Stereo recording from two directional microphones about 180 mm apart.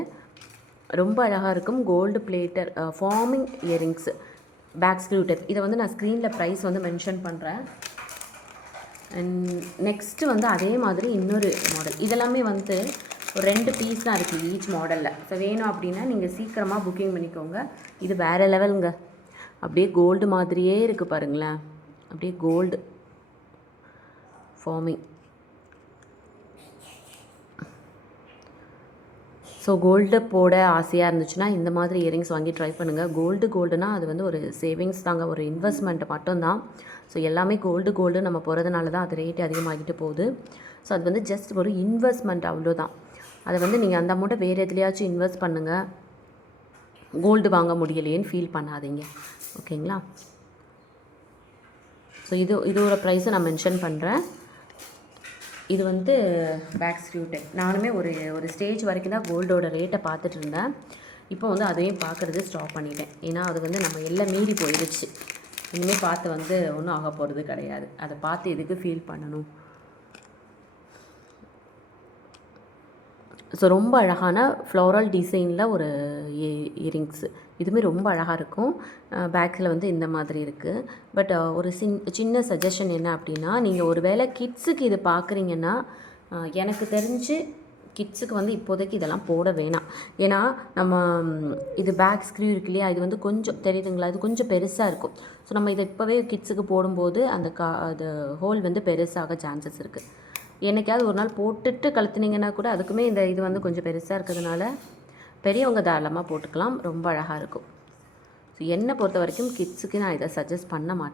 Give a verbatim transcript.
ரொம்ப அழகாக இருக்கும். Gold பிளேட்டர் farming earrings, back screw type. இதை வந்து நான் ஸ்க்ரீனில் ப்ரைஸ் வந்து மென்ஷன் பண்ணுறேன். அண்ட் நெக்ஸ்ட்டு வந்து அதே மாதிரி இன்னொரு மாடல். இதெல்லாமே வந்து ஒரு ரெண்டு பீஸ் தான் இருக்குது ஈச் மாடலில். ஸோ வேணும் அப்படின்னா நீங்கள் சீக்கிரமாக புக்கிங் பண்ணிக்கோங்க. இது வேறு லெவலுங்க. அப்படியே கோல்டு மாதிரியே இருக்குது பாருங்களேன். அப்படியே கோல்டு ஃபார்மிங். ஸோ கோல்டு போட ஆசையாக இருந்துச்சுன்னா இந்த மாதிரி இயரிங்ஸ் வாங்கி ட்ரை பண்ணுங்கள். கோல்டு கோல்டுனால் அது வந்து ஒரு சேவிங்ஸ் தாங்க, ஒரு இன்வெஸ்ட்மெண்ட் மட்டும்தான். ஸோ எல்லாமே கோல்டு கோல்டு நம்ம போகிறதுனால தான் அது ரேட்டு அதிகமாகிட்டு போகுது. ஸோ அது வந்து ஜஸ்ட் ஒரு இன்வெஸ்ட்மெண்ட், அவ்வளோதான். அதை வந்து நீங்கள் அந்த அமௌண்ட்டை வேறு எதுலையாச்சும் இன்வெஸ்ட் பண்ணுங்கள். கோல்டு வாங்க முடியலையேன்னு ஃபீல் பண்ணாதீங்க, ஓகேங்களா? ஸோ இது இதோட ப்ரைஸை நான் மென்ஷன் பண்ணுறேன். இது வந்து பேக் ஸ்க்ரூ டைப். நானுமே ஒரு ஒரு ஸ்டேஜ் வரைக்கும் தான் கோல்டோட ரேட்டை பார்த்துட்டு இருந்தேன். இப்போ வந்து அதையும் பார்க்குறது ஸ்டாப் பண்ணிட்டேன். ஏன்னா அது வந்து நம்ம எல்லாம் மீறி போயிடுச்சு. இனிமேல் பார்த்து வந்து ஒன்றும் ஆக போகிறது கிடையாது. அதை பார்த்து எதுக்கு ஃபீல் பண்ணணும். ஸோ ரொம்ப அழகான ஃப்ளோரல் டிசைனில் ஒரு இயரிங்ஸு. இதுவுமே ரொம்ப அழகாக இருக்கும். பேக்கில் வந்து இந்த மாதிரி இருக்குது. பட் ஒரு சின் சின்ன சஜஷன் என்ன அப்படின்னா, நீங்கள் ஒரு வேளை கிட்ஸுக்கு இது பார்க்குறீங்கன்னா, எனக்கு தெரிஞ்சு கிட்ஸுக்கு வந்து இப்போதைக்கு இதெல்லாம் போட வேணாம். ஏன்னா நம்ம இது பேக் ஸ்க்ரூ இருக்கு இல்லையா, இது வந்து கொஞ்சம் தெரியுதுங்களா, இது கொஞ்சம் பெருசாக இருக்கும். ஸோ நம்ம இதை இப்போவே கிட்ஸுக்கு போடும்போது அந்த கா அது ஹோல் வந்து பெருசாக சான்சஸ் இருக்குது. என்னைக்காவது ஒரு நாள் போட்டுட்டு கழுத்துனீங்கன்னா கூட அதுக்குமே இந்த இது வந்து கொஞ்சம் பெருசாக இருக்கிறதுனால பெரியவங்க தாராளமாக போட்டுக்கலாம். ரொம்ப அழகாக இருக்கும். ஸோ என்னை பொறுத்த வரைக்கும் கிட்ஸுக்கு நான் இதை சஜஸ்ட் பண்ண மாட்டேன்.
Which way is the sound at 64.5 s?
55° left (ahead or behind).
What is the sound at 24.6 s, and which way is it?
A woman's voice, 20° left (ahead or behind).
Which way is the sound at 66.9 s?
30° left (ahead or behind).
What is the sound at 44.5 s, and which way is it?
A woman's voice, 20° left (ahead or behind).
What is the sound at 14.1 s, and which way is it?
Speech, 25° left (ahead or behind).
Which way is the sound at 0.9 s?
20° left (ahead or behind).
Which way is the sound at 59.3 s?
25° left (ahead or behind).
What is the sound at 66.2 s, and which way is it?
A woman's voice, 30° left (ahead or behind).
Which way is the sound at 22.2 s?
20° left (ahead or behind).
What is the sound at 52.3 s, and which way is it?
A woman's voice, 25° left (ahead or behind).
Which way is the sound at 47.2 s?
25° left (ahead or behind).